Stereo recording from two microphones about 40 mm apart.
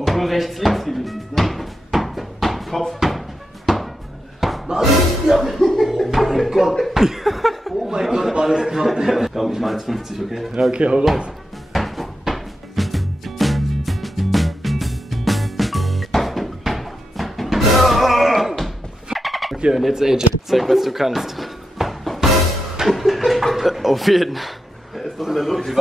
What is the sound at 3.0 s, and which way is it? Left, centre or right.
Music, centre.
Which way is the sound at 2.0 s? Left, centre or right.
Centre.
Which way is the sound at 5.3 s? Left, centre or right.
Centre.